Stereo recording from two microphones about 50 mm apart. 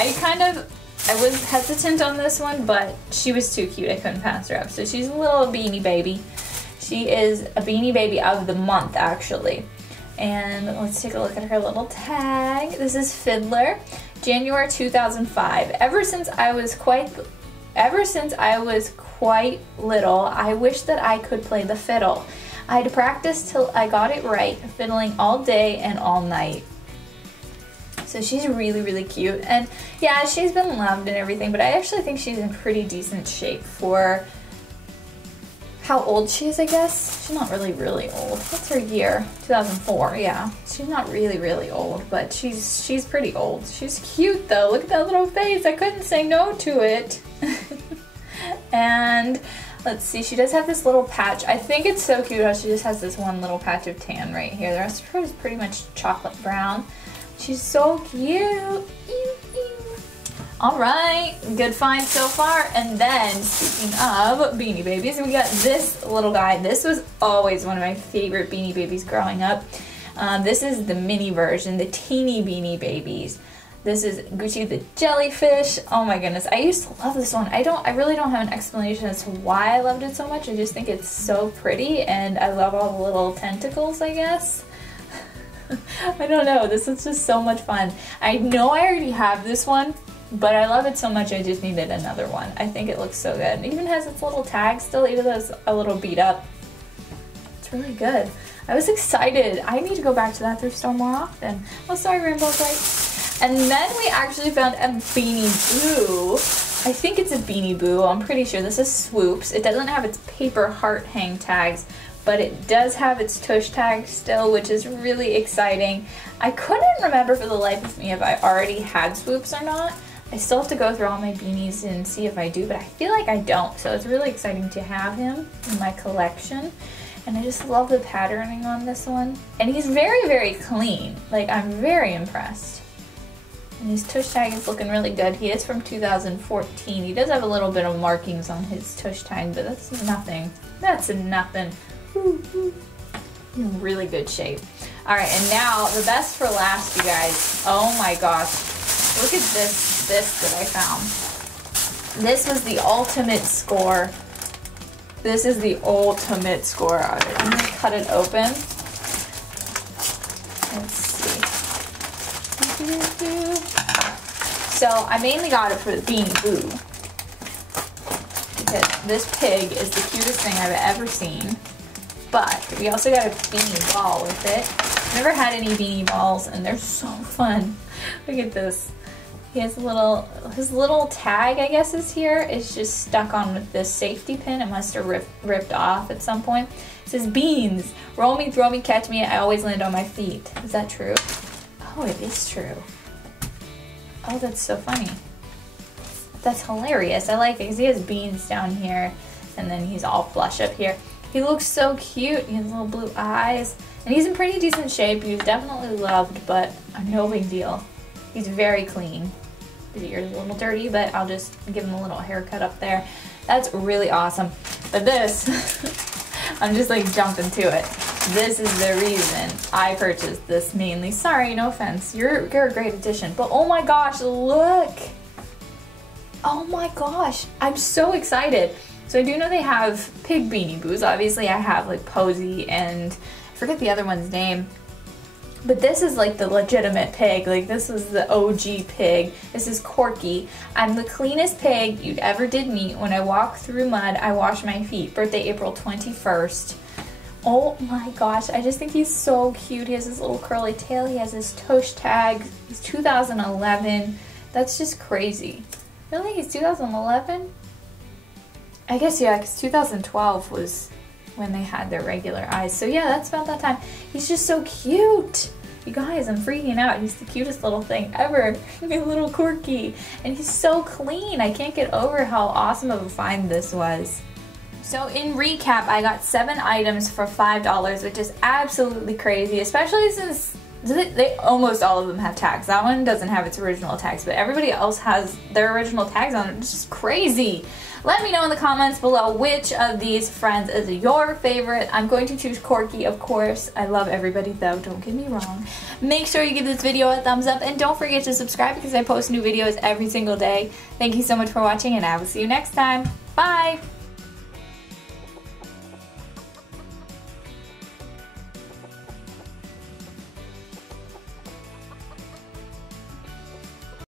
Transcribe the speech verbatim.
I kind of, I was hesitant on this one, but she was too cute. I couldn't pass her up. So she's a little Beanie Baby. She is a Beanie Baby of the month, actually. And let's take a look at her little tag. This is Fiddler, January two thousand five. Ever since I was quite, ever since I was quite little, I wished that I could play the fiddle. I had to practice till I got it right, fiddling all day and all night. So she's really, really cute. And yeah, she's been loved and everything, but I actually think she's in pretty decent shape for how old she is, I guess. She's not really, really old. What's her year? two thousand four, yeah. She's not really, really old, but she's she's pretty old. She's cute though. Look at that little face. I couldn't say no to it. And let's see, she does have this little patch. I think it's so cute how she just has this one little patch of tan right here. The rest of her is pretty much chocolate brown. She's so cute. Ew, ew. All right, good find so far. And then, speaking of Beanie Babies, we got this little guy. This was always one of my favorite Beanie Babies growing up. Um, this is the mini version, the teeny Beanie Babies. This is Gucci the Jellyfish. Oh my goodness, I used to love this one. I don't, I really don't have an explanation as to why I loved it so much. I just think it's so pretty, and I love all the little tentacles, I guess. I don't know, this is just so much fun. I know I already have this one, but I love it so much I just needed another one. I think it looks so good. It even has its little tag still, even though it's a little beat up. It's really good. I was excited. I need to go back to that thrift store more often. Oh, sorry, Rainbow Bright. And then we actually found a Beanie Boo. I think it's a Beanie Boo. I'm pretty sure. This is Swoops. It doesn't have its paper heart hang tags, but it does have its tush tag still, which is really exciting. I couldn't remember for the life of me if I already had Swoops or not. I still have to go through all my beanies and see if I do, but I feel like I don't. So it's really exciting to have him in my collection. And I just love the patterning on this one. And he's very, very clean. Like, I'm very impressed. And his tush tag is looking really good. He is from two thousand fourteen. He does have a little bit of markings on his tush tag, but that's nothing. That's nothing. Ooh, ooh. In really good shape. All right, and now the best for last, you guys. Oh my gosh. Look at this, this that I found. This was the ultimate score. This is the ultimate score. All right, I'm gonna cut it open. Let's see. So I mainly got it for the Beanie Boo, because this pig is the cutest thing I've ever seen. But we also got a beanie ball with it. Never had any beanie balls, and they're so fun. Look at this. He has a little, his little tag, I guess, is here. It's just stuck on with this safety pin. It must have ripped, ripped off at some point. It says, beans. Roll me, throw me, catch me. I always land on my feet. Is that true? Oh, it is true. Oh, that's so funny. That's hilarious. I like it because he has beans down here, and then he's all flush up here. He looks so cute. He has little blue eyes, and he's in pretty decent shape. He was definitely loved, but no big deal. He's very clean. His ear's a little dirty, but I'll just give him a little haircut up there. That's really awesome. But this, I'm just like jumping to it. This is the reason I purchased this mainly. Sorry, no offense. You're, you're a great addition. But oh my gosh, look. Oh my gosh, I'm so excited. So I do know they have pig Beanie Boos. Obviously I have like Posey and I forget the other one's name. But this is like the legitimate pig. Like this is the O G pig. This is Corky. I'm the cleanest pig you'd ever did meet. When I walk through mud, I wash my feet. Birthday April twenty-first. Oh my gosh, I just think he's so cute. He has this little curly tail. He has his Tosh tag. He's two thousand eleven. That's just crazy. Really? He's two thousand eleven? I guess, yeah, because two thousand twelve was when they had their regular eyes. So yeah, that's about that time. He's just so cute. You guys, I'm freaking out. He's the cutest little thing ever. He's a little Corky. And he's so clean. I can't get over how awesome of a find this was. So in recap, I got seven items for five dollars, which is absolutely crazy, especially since they, almost all of them have tags. That one doesn't have its original tags, but everybody else has their original tags on it. It's just crazy. Let me know in the comments below which of these friends is your favorite. I'm going to choose Corky, of course. I love everybody though, don't get me wrong. Make sure you give this video a thumbs up and don't forget to subscribe because I post new videos every single day. Thank you so much for watching and I will see you next time. Bye!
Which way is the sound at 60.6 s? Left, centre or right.
Centre.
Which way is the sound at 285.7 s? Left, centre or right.
Centre.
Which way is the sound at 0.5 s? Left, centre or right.
Centre.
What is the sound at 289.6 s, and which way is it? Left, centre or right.
A woman's voice, centre.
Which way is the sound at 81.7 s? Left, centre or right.
Centre.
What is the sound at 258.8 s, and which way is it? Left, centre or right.
A woman's voice, centre.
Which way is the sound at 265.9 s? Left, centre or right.
Centre.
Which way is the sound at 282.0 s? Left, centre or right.
Centre.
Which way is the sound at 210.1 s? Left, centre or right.
Centre.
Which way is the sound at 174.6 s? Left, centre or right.
Centre.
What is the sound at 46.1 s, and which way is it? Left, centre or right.
A woman's voice, centre.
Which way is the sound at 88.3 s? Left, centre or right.
Centre.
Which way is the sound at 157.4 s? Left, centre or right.
Centre.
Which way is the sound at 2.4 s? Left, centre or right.
Centre.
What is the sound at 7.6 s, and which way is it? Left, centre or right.
A woman's voice, left.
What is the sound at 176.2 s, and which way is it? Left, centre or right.
Speech, centre.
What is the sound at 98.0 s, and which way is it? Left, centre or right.
A woman's voice, centre.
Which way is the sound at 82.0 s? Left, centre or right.
Centre.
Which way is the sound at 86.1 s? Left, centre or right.
Centre.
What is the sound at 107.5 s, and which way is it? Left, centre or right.
A woman's voice, centre.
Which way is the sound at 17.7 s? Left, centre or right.
Centre.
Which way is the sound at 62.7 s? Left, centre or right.
Centre.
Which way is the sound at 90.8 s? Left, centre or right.
Centre.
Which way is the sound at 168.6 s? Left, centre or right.
Centre.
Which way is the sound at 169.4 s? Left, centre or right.
Centre.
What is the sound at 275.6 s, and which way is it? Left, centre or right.
A woman's voice, centre.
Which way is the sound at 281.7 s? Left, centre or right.
Centre.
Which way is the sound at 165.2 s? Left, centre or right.
Centre.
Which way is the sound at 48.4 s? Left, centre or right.
Centre.